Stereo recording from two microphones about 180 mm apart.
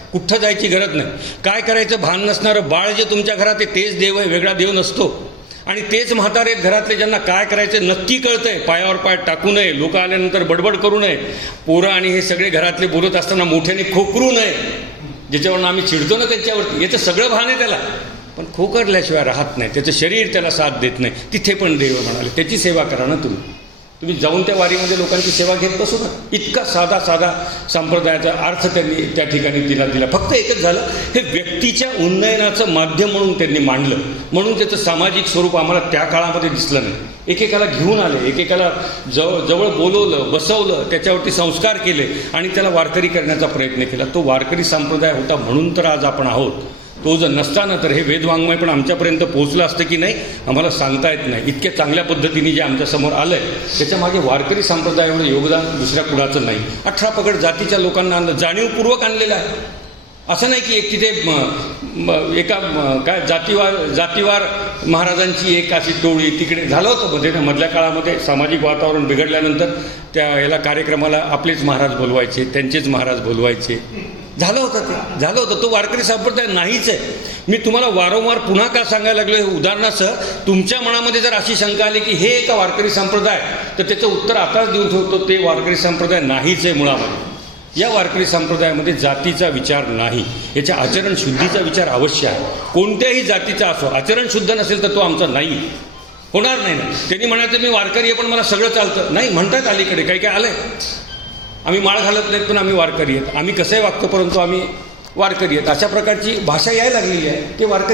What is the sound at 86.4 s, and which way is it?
A man's voice, 35° right (ahead or behind).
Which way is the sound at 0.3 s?
30° right (ahead or behind).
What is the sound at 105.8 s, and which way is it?
A man's voice, 30° right (ahead or behind).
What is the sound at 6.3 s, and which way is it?
A man's voice, 55° right (ahead or behind).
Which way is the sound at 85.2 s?
50° right (ahead or behind).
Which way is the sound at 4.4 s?
35° right (ahead or behind).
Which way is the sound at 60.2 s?
30° right (ahead or behind).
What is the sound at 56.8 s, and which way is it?
A man's voice, 35° right (ahead or behind).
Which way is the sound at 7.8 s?
35° right (ahead or behind).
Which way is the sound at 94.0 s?
55° right (ahead or behind).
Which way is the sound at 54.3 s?
30° right (ahead or behind).